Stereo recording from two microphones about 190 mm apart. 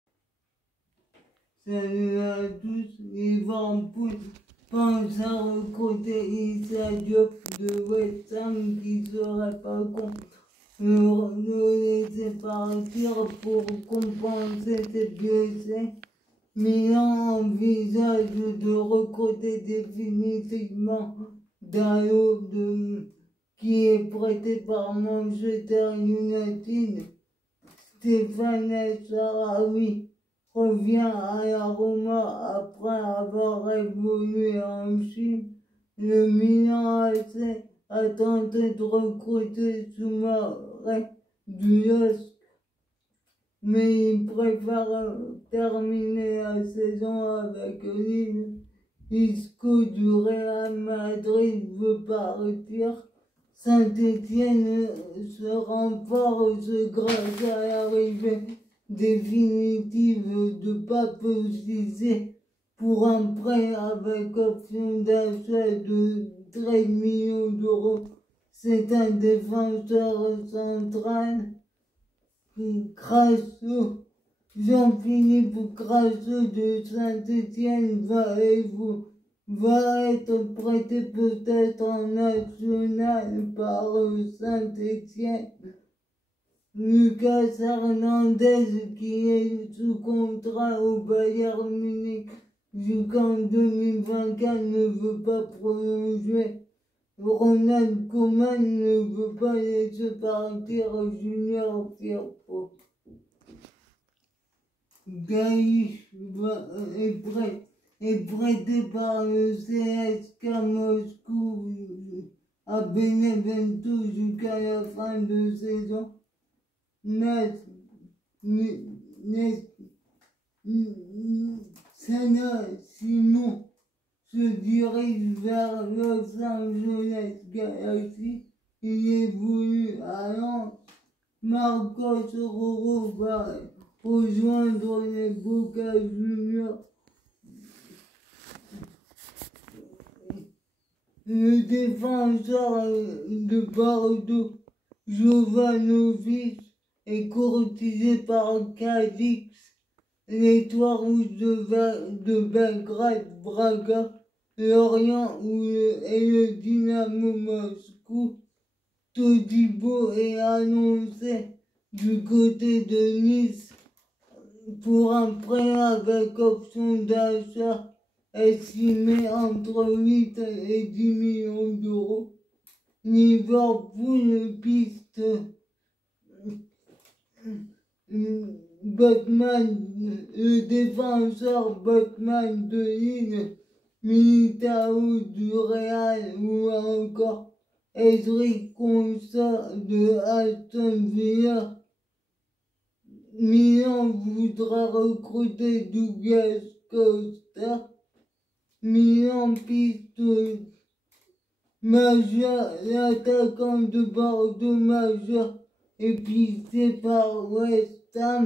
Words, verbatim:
Salut à tous, Yvan pense à recruter Issa Diop de West Ham qui serait pas con. Ne laissez partir pour compenser ses blessés. Milan envisage de recruter définitivement Dalot de qui est prêté par Manchester United. Stéphane Sarawi revient à la Roma après avoir évolué en Chine. Le Milan A C a tenté de recruter Soumaré du L O S C, mais il préfère terminer la saison avec Lille. Isco du Real Madrid veut partir. Saint-Étienne se renforce grâce à l'arrivée définitive de Pape Cissé pour un prêt avec option d'achat de treize millions d'euros. C'est un défenseur central. Crasso, Jean-Philippe Crasso de Saint-Étienne va, va être prêté peut-être en national par Saint-Étienne. Lucas Hernandez, qui est sous contrat au Bayern Munich jusqu'en deux mille vingt-quatre, ne veut pas prolonger. Ronald Koeman ne veut pas laisser partir Junior Firpo. Gaïch est, prêt, est prêté par le C S K Moscou à Benevento jusqu'à la fin de saison. Sana Simon se dirige vers Los Angeles Galaxy. Il évolue à Lens. Marcos Roro va rejoindre les Boca Juniors. Le défenseur de Bordeaux, Jovanovic, est courtisé par Cadix. Les Trois Rouges de, de Belgrade, Braga, Lorient le, et le Dynamo Moscou. Todibo est annoncé du côté de Nice pour un prêt avec option d'achat estimé entre huit et dix millions d'euros. Liverpool piste Botman, le défenseur Botman de Lille, Militao du Real ou encore Ezri Konsa de Aston Villa. Milan voudra recruter Douglas Costa. Milan piste Maja, l'attaquant de Bordeaux Maja, est pisté par West Ham.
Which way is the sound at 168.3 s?
25° left (ahead or behind).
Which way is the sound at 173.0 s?
15° left (ahead or behind).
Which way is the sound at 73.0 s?
20° left (ahead or behind).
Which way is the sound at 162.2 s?
25° left (ahead or behind).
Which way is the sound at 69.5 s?
20° left (ahead or behind).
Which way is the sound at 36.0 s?
25° left (ahead or behind).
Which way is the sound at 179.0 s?
20° left (ahead or behind).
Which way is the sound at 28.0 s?
20° left (ahead or behind).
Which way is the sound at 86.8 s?
15° left (ahead or behind).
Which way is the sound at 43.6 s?
25° left (ahead or behind).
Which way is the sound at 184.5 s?
20° left (ahead or behind).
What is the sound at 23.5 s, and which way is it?
Speech, 20° left (ahead or behind).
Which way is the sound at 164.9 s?
25° left (ahead or behind).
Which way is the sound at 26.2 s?
20° left (ahead or behind).